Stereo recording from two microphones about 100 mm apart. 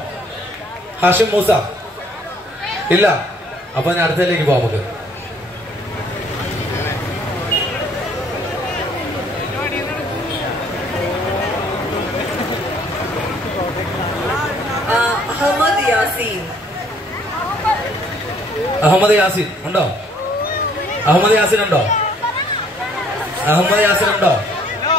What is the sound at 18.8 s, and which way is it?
A man's voice, 15° right (ahead or behind).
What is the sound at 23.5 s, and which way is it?
A man's voice, 20° right (ahead or behind).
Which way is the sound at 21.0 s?
15° right (ahead or behind).